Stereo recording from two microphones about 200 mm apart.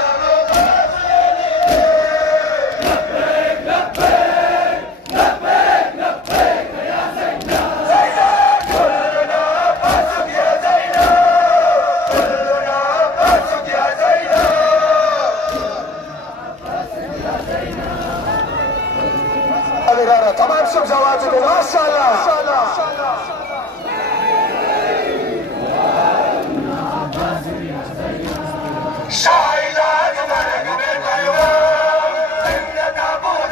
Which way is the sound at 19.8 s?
15° left (ahead or behind).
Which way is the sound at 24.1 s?
55° right (ahead or behind).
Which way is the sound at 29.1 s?
5° left (ahead or behind).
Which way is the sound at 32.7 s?
10° left (ahead or behind).